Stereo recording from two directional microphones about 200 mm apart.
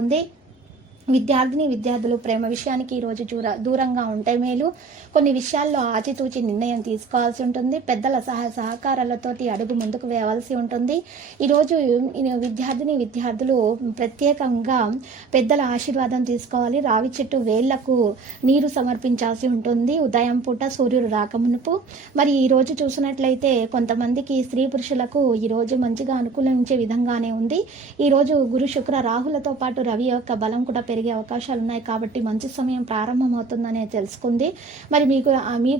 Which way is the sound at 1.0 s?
30° right (ahead or behind).